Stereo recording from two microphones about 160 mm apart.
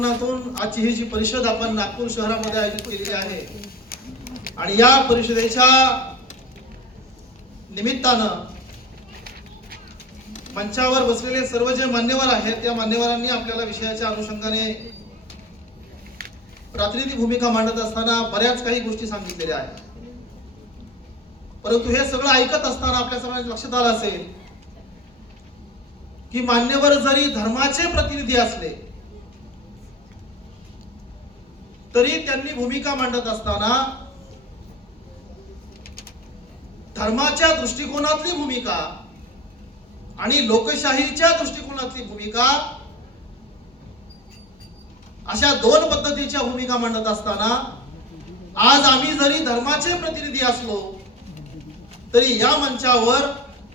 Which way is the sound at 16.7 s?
20° left (ahead or behind).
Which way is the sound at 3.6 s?
70° left (ahead or behind).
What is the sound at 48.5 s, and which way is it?
A man's voice, 15° left (ahead or behind).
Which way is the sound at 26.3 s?
15° left (ahead or behind).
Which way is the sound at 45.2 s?
15° left (ahead or behind).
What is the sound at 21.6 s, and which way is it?
A man's voice, 15° left (ahead or behind).